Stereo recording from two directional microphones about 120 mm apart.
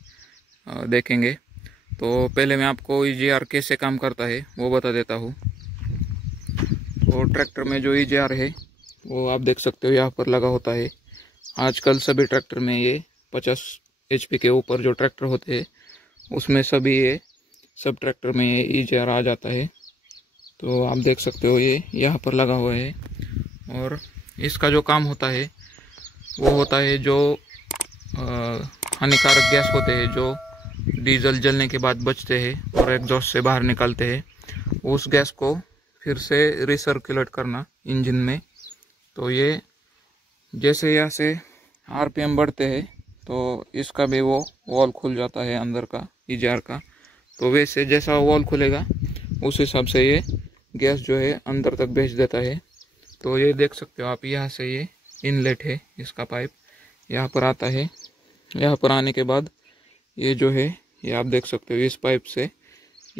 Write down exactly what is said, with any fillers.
देखेंगे। तो पहले मैं आपको ई जी आर कैसे काम करता है वो बता देता हूँ। तो ट्रैक्टर में जो ई जी आर है वो आप देख सकते हो यहाँ पर लगा होता है। आजकल सभी ट्रैक्टर में ये पचास एच पी के ऊपर जो ट्रैक्टर होते हैं उसमें सभी ये सब ट्रैक्टर में ये ई जी आर आ जाता है। तो आप देख सकते हो ये यहाँ पर लगा हुआ है। और इसका जो काम होता है वो होता है जो हानिकारक गैस होते हैं जो डीजल जलने के बाद बचते हैं और एग्जॉस्ट से बाहर निकलते हैं, उस गैस को फिर से रिसर्कुलेट करना इंजन में। तो ये जैसे यहाँ से आरपीएम बढ़ते हैं तो इसका भी वो वॉल खुल जाता है अंदर का ई जी आर का। तो वैसे जैसा वॉल खुलेगा उस हिसाब से ये गैस जो है अंदर तक भेज देता है। तो ये देख सकते हो आप, यहाँ से ये इनलेट है, इसका पाइप यहाँ पर आता है। यहाँ पर आने के बाद ये जो है ये आप देख सकते हो इस पाइप से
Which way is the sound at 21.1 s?
90° left.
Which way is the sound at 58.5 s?
50° left (ahead or behind).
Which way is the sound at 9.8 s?
35° left (ahead or behind).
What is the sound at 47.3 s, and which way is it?
Speech, 20° left (ahead or behind).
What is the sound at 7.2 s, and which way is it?
Speech, 20° left (ahead or behind).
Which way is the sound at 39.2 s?
30° left (ahead or behind).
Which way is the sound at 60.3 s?
20° left (ahead or behind).